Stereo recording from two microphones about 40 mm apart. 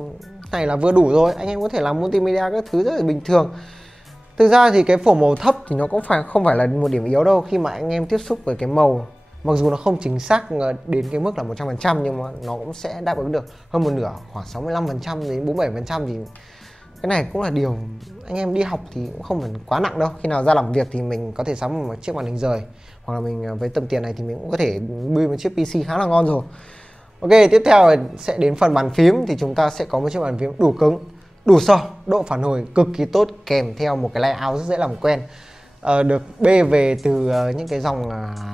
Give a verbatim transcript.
này là vừa đủ rồi. Anh em có thể làm multimedia các thứ rất là bình thường. Thực ra thì cái phổ màu thấp thì nó cũng phải không phải là một điểm yếu đâu, khi mà anh em tiếp xúc với cái màu, mặc dù nó không chính xác đến cái mức là một trăm phần trăm nhưng mà nó cũng sẽ đáp ứng được hơn một nửa, khoảng sáu mươi lăm phần trăm đến bốn mươi bảy phần trăm. Thì cái này cũng là điều anh em đi học thì cũng không phải quá nặng đâu. Khi nào ra làm việc thì mình có thể sắm một chiếc màn hình rời, hoặc là mình với tầm tiền này thì mình cũng có thể build một chiếc pê xê khá là ngon rồi. Ok, tiếp theo sẽ đến phần bàn phím. Thì chúng ta sẽ có một chiếc bàn phím đủ cứng, đủ sâu, độ phản hồi cực kỳ tốt, kèm theo một cái layout rất dễ làm quen, à, được bê về từ uh, những cái dòng uh,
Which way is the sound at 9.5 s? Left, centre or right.
Centre.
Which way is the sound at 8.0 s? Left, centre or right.
Centre.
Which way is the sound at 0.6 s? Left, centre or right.
Right.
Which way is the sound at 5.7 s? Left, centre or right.
Left.